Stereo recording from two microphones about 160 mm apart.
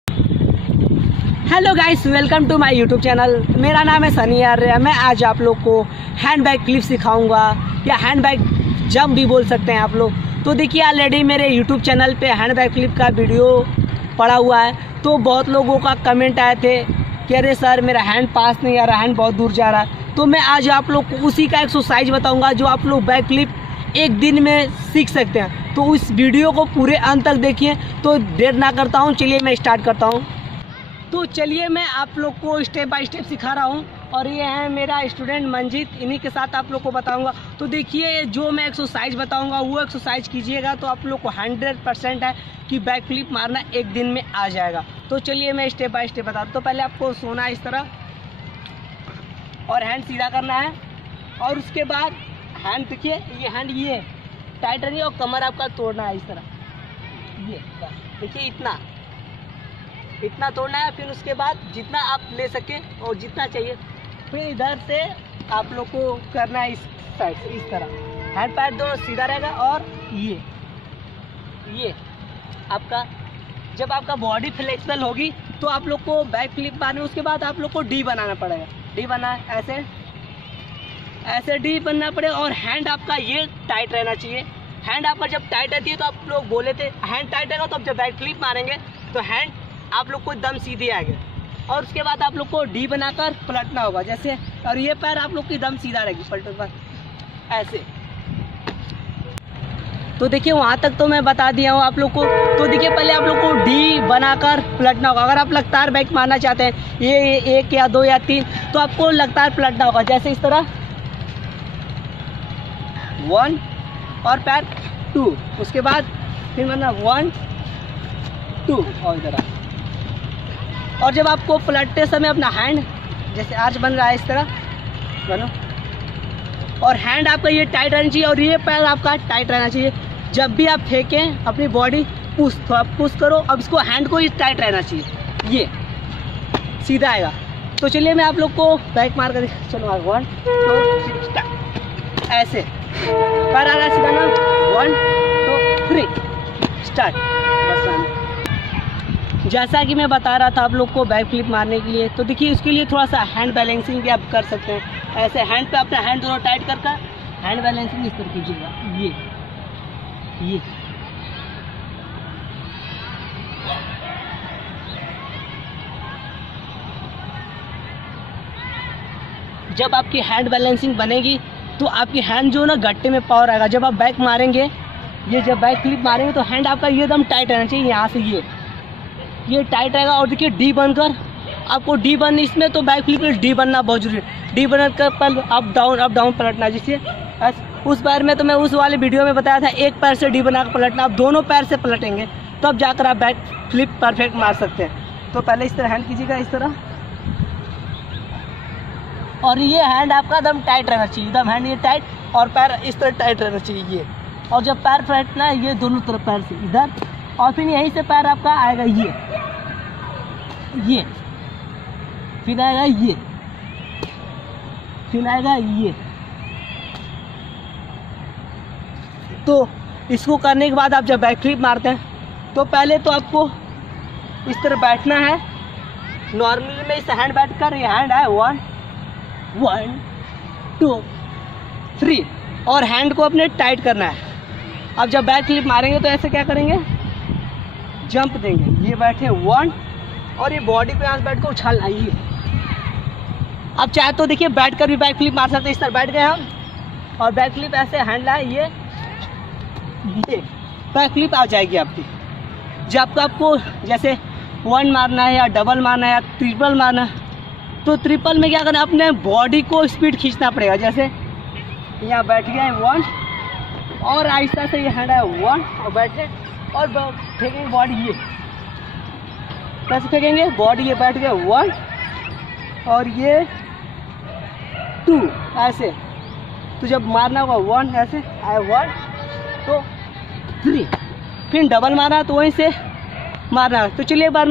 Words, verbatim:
Hello guys, welcome to my YouTube channel. मेरा नाम है सनी आर्य। मैं आज आप लोग को हैंड बैग फ्लिप सिखाऊंगा या हैंड बैग जंप भी बोल सकते हैं आप लोग। तो देखिए, ऑलरेडी मेरे यूट्यूब चैनल पे हैंड बैग फ्लिप का वीडियो पड़ा हुआ है। तो बहुत लोगों का कमेंट आए थे कि अरे सर मेरा हैंड पास नहीं आ रहा, हैंड बहुत दूर जा रहा है। तो मैं आज आप लोग को उसी का एक्सरसाइज बताऊँगा जो आप लोग बैग फ्लिप एक दिन में सीख सकते हैं। तो इस वीडियो को पूरे अंत तक देखिए। तो देर ना करता हूँ, चलिए मैं स्टार्ट करता हूँ। तो चलिए मैं आप लोग को स्टेप बाय स्टेप सिखा रहा हूँ। और ये है मेरा स्टूडेंट मंजीत, इन्हीं के साथ आप लोग को बताऊंगा। तो देखिए, जो मैं एक्सरसाइज बताऊंगा वो एक्सरसाइज कीजिएगा तो आप लोग को हंड्रेड परसेंट है कि बैक फ्लिप मारना एक दिन में आ जाएगा। तो चलिए मैं स्टेप बाय स्टेप बता दूँ। तो पहले आपको सोना है इस तरह और हैंड सीधा करना है। और उसके बाद हैंड देखिए, ये हैंड ये टाइट रखिए और कमर आपका तोड़ना है इस तरह। ये देखिए, इतना इतना तोड़ना है। फिर उसके बाद जितना आप ले सके और जितना चाहिए, फिर इधर से आप लोग को करना है इस साइड से इस तरह। हैंड पैर दो सीधा रहेगा। और ये ये आपका जब आपका बॉडी फ्लेक्सिबल होगी तो आप लोग को बैक फ्लिप मारने। उसके बाद आप लोग को डी बनाना पड़ेगा। डी बना ऐसे ऐसे डी बनना पड़ेगा। और हैंड आपका ये टाइट रहना चाहिए। हैंड आपका जब टाइट रहती है तो आप लोग बोले थे हैंड टाइट रहेगा, तो अब जब बैक फ्लिप मारेंगे तो हैंड आप लोग को दम सीधे आएगा। और उसके बाद आप लोग को डी बनाकर पलटना होगा जैसे। और ये पैर आप लोग की दम सीधा रहेगी पलटने के बाद ऐसे। तो देखिए, वहाँ तक तो मैं बता दिया हूँ आप लोग को। तो देखिए, पहले आप लोग को डी बनाकर पलटना होगा। अगर आप लगातार बैक मारना चाहते हैं, ये एक या दो या तीन, तो आपको लगातार पलटना होगा जैसे इस तरह वन और पैर टू। उसके बाद फिर मारना वन टू और इधर। और जब आपको पलटते समय अपना हैंड जैसे आज बन रहा है इस तरह बनो। और हैंड आपका ये टाइट रहना चाहिए और ये पैर आपका टाइट रहना चाहिए। जब भी आप फेंकें अपनी बॉडी पुश थोड़ा पुश करो। अब इसको हैंड को ये टाइट रहना चाहिए, ये सीधा आएगा। तो चलिए मैं आप लोग को बैक मार कर चलो। वन टू ऐसे पैर आ रहा है सीधा ना। One two three start. बस जैसा कि मैं बता रहा था आप लोग को बैक फ्लिप मारने के लिए। तो देखिए, उसके लिए थोड़ा सा हैंड बैलेंसिंग भी आप कर सकते हैं। ऐसे हैंड पे अपना हैंड दोनों टाइट करके हैंड बैलेंसिंग इस तरह कीजिएगा। ये ये जब आपकी हैंड बैलेंसिंग बनेगी तो आपकी हैंड जो ना गट्टे में पावर आएगा। जब आप बैक मारेंगे, ये जब बैक फ्लिप मारेंगे तो हैंड आपका ये एकदम टाइट रहना चाहिए। यहाँ से ये ये टाइट रहेगा। और देखिए, डी बनकर आपको डी बन इसमें तो बैक फ्लिप में डी बनना बहुत जरूरी है। डी बनकर पर अप डाउन अप डाउन पलटना। जिससे उस पैर में तो मैं उस वाले वीडियो में बताया था एक पैर से डी बना कर पलटना। आप दोनों पैर से पलटेंगे तब तो जाकर आप बैक फ्लिप परफेक्ट मार सकते हैं। तो पहले इस तरह हैंड कीजिएगा इस तरह। और ये हैंड आपका एकदम टाइट रहना चाहिए, एकदम हैंड ये टाइट और पैर इस तरह टाइट रहना चाहिए ये। और जब पैर पलटना है ये दोनों तरफ पैर से इधर। और फिर यहीं से पैर आपका आएगा ये ये फिर आएगा ये फिर आएगा ये। तो इसको करने के बाद आप जब बैक फ्लिप मारते हैं तो पहले तो आपको इस तरह बैठना है। नॉर्मली में इस हैंड बैठ कर ये हैंड है वन वन टू थ्री और हैंड को अपने टाइट करना है। अब जब बैक फ्लिप मारेंगे तो ऐसे क्या करेंगे, जंप देंगे। ये बैठे वन और ये बॉडी पे यहाँ से बैठ कर उछालना ये। अब चाहे तो देखिए बैठ कर भी बैक फ्लिप मार सकते हैं। इस तरह बैठ गए हम और बैक फ्लिप ऐसे हैंड लाए, ये ये बैक फ्लिप आ जाएगी आपकी। जब आपको जैसे वन मारना है या डबल मारना है या ट्रिपल मारना है तो ट्रिपल में क्या करना है, अपने बॉडी को स्पीड खींचना पड़ेगा। जैसे यहाँ बैठ गए वन और आहिस्ता से ये हैंड है वन और बैठ गए और फेंकेंगे बॉडी ये कैसे फेंकेंगे, बॉडी ये बैठ गया वन और ये टू ऐसे। तो जब मारना होगा वन ऐसे आए वन तो थ्री, फिर डबल मारना तो वहीं से मारना। तो चलिए एक बार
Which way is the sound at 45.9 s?
5° left (ahead or behind).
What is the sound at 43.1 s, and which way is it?
A man's voice, 20° left (ahead or behind).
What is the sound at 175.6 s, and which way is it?
A woman's voice, 5° left (ahead or behind).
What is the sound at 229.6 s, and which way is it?
Speech, centre (ahead or behind).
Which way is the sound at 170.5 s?
35° left (ahead or behind).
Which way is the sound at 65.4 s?
15° left (ahead or behind).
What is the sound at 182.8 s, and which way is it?
A man's voice, 5° right (ahead or behind).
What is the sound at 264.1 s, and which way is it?
Speech, 15° left (ahead or behind).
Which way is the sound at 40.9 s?
10° left (ahead or behind).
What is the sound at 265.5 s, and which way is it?
Speech, 30° left (ahead or behind).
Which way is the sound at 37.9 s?
25° left (ahead or behind).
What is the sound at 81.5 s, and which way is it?
A man's voice, 5° left (ahead or behind).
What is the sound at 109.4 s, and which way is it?
A man's voice, 15° left (ahead or behind).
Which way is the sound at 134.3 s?
Centre (ahead or behind).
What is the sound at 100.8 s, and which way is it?
Speech, 20° left (ahead or behind).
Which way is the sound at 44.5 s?
10° left (ahead or behind).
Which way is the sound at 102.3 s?
15° right (ahead or behind).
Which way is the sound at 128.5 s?
25° left (ahead or behind).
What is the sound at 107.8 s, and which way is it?
Speech, 5° left (ahead or behind).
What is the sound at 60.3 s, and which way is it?
Speech, 10° left (ahead or behind).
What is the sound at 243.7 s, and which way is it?
Speech, centre (ahead or behind).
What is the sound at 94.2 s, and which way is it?
Speech, 25° left (ahead or behind).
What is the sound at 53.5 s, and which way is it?
Speech, 30° left (ahead or behind).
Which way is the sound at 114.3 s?
15° left (ahead or behind).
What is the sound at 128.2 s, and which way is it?
Speech, 10° left (ahead or behind).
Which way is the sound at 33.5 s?
10° left (ahead or behind).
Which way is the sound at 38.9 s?
Centre (ahead or behind).